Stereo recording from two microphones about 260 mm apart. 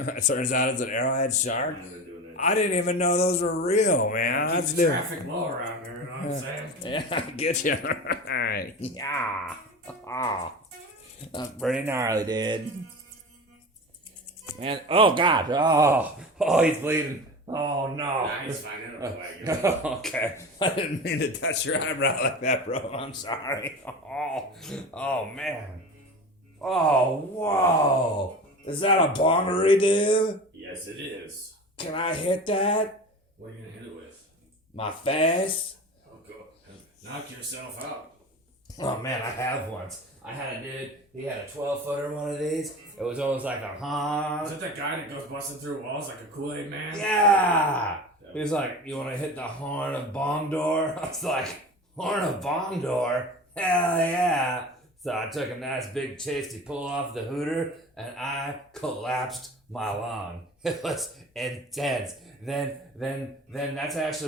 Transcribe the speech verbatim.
It turns out it's an arrowhead shark. I didn't even know those were real, man. That's the traffic law around here, you know what I'm saying? Yeah, I get you. Yeah. Oh, that's pretty gnarly, dude. Man, oh, God. Oh, oh, he's bleeding. Oh, no. Nah, he's fine. It'll go back. Okay. I didn't mean to touch your eyebrow like that, bro. I'm sorry. Oh, oh man. Oh, whoa. Is that a bongery, dude? Yes, it is. Can I hit that? What are you going to hit it with? My face? Oh, go. Knock yourself out. Oh, man, I have once. I had a dude, he had a twelve-footer, one of these. It was always like a, huh? Is that that guy that goes busting through walls like a Kool-Aid man? Yeah! He was like, you want to hit the horn of Bongdor? I was like, horn of Bongdor? Hell yeah! So I took a nice big chasty pull off the hooter, and I collapsed my lung. It was intense. Then, then, then that's actually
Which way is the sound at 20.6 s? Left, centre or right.
Centre.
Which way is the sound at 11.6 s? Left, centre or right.
Centre.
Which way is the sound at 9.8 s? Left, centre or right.
Centre.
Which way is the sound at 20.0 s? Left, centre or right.
Centre.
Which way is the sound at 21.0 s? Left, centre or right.
Left.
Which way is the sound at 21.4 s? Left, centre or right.
Left.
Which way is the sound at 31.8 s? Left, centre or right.
Centre.